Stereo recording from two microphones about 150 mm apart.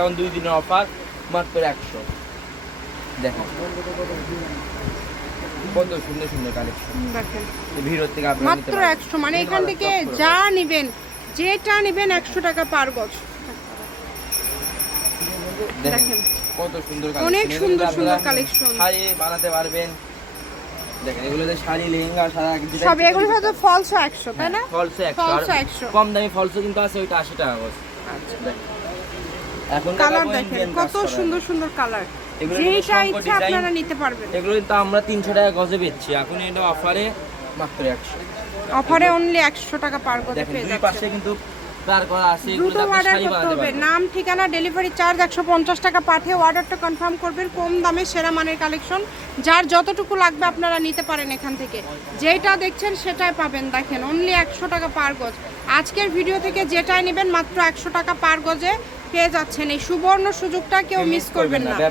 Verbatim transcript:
এখন দুই দিনের অফার মাত্র একশো। দেখো কত সুন্দর সুন্দর কালেকশন দেখেন ভিড় থেকে আপনারা মাত্র একশো, মানে এখান থেকে যা নেবেন যেটা নেবেন একশো টাকা পার গজ। দেখেন কত সুন্দর কালেকশন, অনেক সুন্দর সুন্দর কালেকশন শাড়ি বানাতে পারবেন। দেখেন এগুলোতে শাড়ি লেহেঙ্গা সারা কিছু সব এগুলো সাথে ফলস একশো, তাই না? ফলস একশো, কম দামি ফলস কিন্তু আছে ওইটা আশি টাকা গজ। আচ্ছা এখন কালার দেখেন কত সুন্দর সুন্দর কালার, যেটা ইচ্ছা আপনারা নিতে পারবেন। এগুলো তো আমরা তিনশো টাকা গজে বেচছি, এখন এটা অফারে মাত্র একশো, অফারে অনলি একশো টাকা পার গজে পেয়ে যাচ্ছেন। দুই পাশে কিন্তু তার করা আছে, এগুলো আপনি শাড়ি বানাতে পারবেন। নাম ঠিকানা ডেলিভারি চার্জ একশো পঞ্চাশ টাকা পাঠিয়ে অর্ডারটা কনফার্ম করবেন। কম দামে সেরা মানের কালেকশন, যার যতটুকু লাগবে আপনারা নিতে পারেন এখান থেকে, যেটা দেখছেন সেটাই পাবেন। দেখেন অনলি একশো টাকা পার গজ। আজকের ভিডিও থেকে যেটাই নেবেন মাত্র একশো টাকা পার গজে পেয়ে যাচ্ছেন। এই সুবর্ণ সুযোগটা কেউ মিস করবেন না।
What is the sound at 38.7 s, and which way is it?
Speech, 5° left (ahead or behind).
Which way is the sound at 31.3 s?
15° left (ahead or behind).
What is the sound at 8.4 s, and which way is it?
Speech, 10° right (ahead or behind).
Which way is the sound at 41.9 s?
30° right (ahead or behind).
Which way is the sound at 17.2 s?
Centre (ahead or behind).